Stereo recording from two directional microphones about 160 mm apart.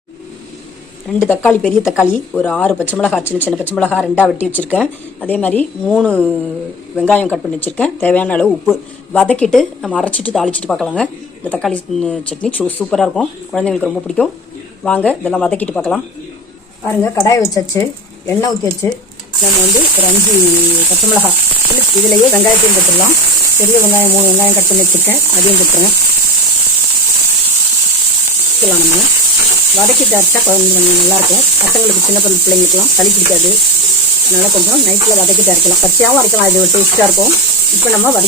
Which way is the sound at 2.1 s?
10° left (ahead or behind).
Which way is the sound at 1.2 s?
15° left (ahead or behind).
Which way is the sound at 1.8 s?
5° right (ahead or behind).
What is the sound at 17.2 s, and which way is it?
Speech, 20° left (ahead or behind).